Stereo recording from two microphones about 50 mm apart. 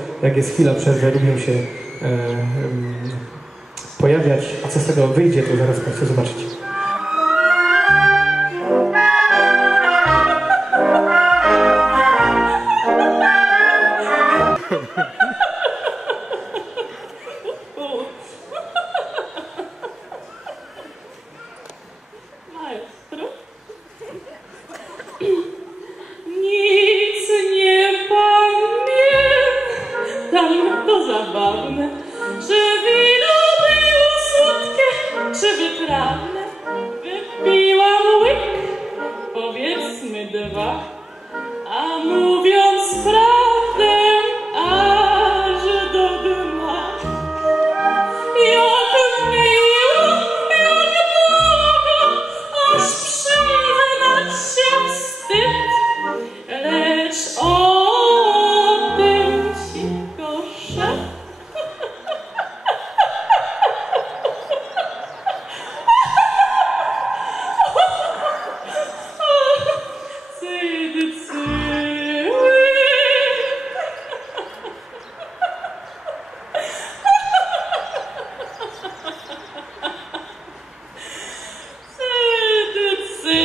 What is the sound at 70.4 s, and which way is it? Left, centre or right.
Music, centre.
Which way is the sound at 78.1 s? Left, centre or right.
Centre.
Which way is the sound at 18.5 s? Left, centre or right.
Centre.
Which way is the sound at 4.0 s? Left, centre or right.
Centre.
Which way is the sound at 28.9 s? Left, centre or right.
Centre.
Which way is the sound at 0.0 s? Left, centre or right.
Centre.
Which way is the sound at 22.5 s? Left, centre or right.
Centre.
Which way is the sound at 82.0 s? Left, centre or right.
Centre.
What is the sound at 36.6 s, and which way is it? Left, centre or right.
Music, centre.